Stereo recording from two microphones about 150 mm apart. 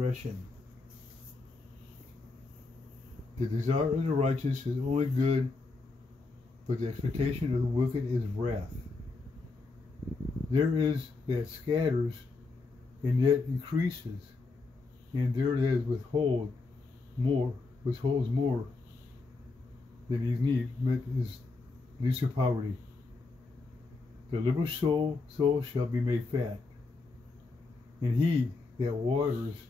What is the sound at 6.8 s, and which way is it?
Speech, 55° right (ahead or behind).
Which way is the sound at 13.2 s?
35° right (ahead or behind).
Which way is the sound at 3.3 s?
50° right (ahead or behind).